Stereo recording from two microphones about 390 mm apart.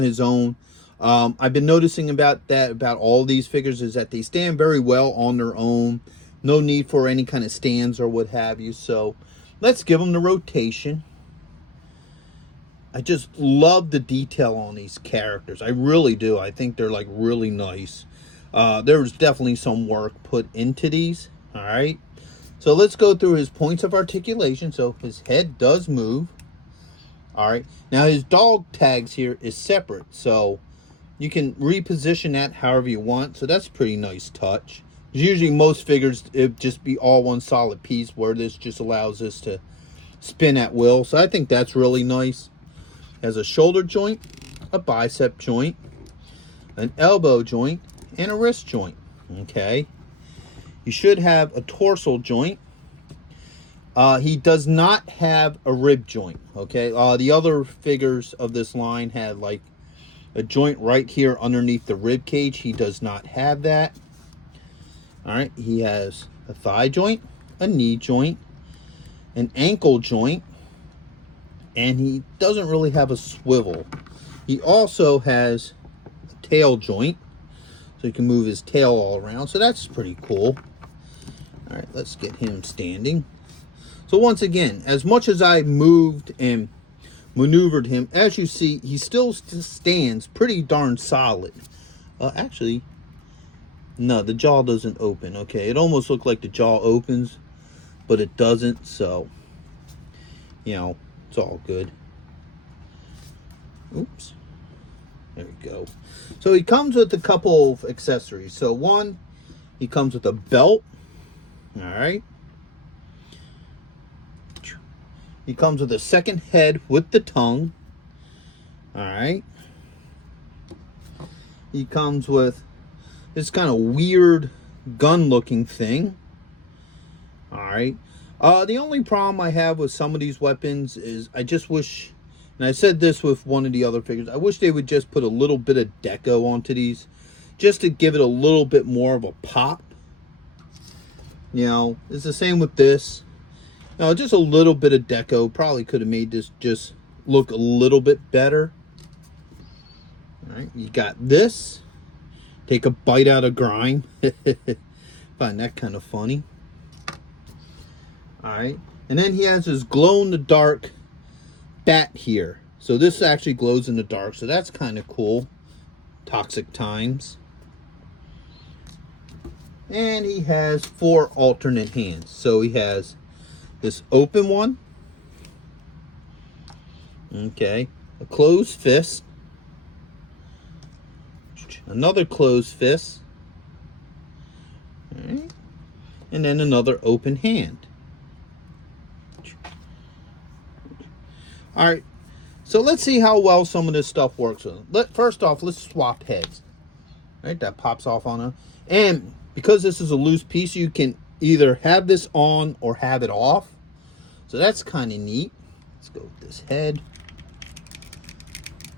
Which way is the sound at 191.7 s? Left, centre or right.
Centre.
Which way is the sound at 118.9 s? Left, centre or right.
Centre.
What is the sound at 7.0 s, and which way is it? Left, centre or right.
Speech, centre.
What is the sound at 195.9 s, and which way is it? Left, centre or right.
A man's voice, centre.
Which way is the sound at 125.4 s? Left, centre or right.
Centre.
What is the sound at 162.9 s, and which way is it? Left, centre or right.
Speech, centre.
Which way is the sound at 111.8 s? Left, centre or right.
Centre.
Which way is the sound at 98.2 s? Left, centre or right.
Centre.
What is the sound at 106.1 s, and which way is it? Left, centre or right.
Speech, centre.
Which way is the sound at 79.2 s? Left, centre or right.
Left.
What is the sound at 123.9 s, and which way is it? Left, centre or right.
Speech, centre.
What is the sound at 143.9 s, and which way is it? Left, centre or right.
A man's voice, centre.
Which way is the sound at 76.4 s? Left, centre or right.
Centre.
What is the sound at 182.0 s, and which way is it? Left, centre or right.
Speech, centre.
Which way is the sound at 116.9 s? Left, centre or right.
Centre.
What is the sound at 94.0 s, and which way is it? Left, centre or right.
Speech, left.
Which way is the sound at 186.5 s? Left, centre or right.
Left.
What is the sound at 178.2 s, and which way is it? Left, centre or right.
Speech, centre.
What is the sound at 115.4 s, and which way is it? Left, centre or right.
Speech, centre.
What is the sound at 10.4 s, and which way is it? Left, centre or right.
Speech, centre.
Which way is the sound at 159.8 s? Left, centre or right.
Centre.